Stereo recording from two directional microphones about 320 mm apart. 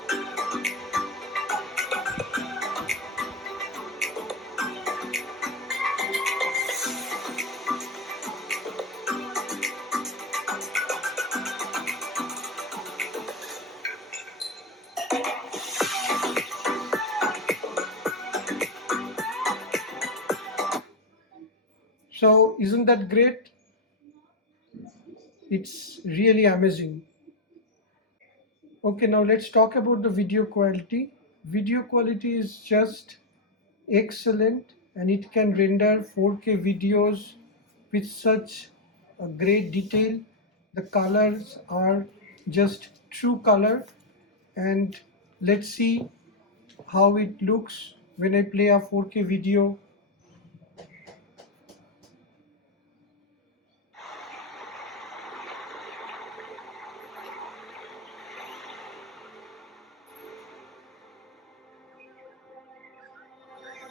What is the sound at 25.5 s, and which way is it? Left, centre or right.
Speech, left.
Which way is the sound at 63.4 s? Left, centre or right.
Centre.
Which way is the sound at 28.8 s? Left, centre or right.
Left.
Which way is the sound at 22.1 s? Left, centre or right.
Left.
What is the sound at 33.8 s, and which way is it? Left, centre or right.
A woman's voice, left.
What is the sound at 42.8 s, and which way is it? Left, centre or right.
Speech, left.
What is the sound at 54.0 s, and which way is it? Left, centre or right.
Vehicle, centre.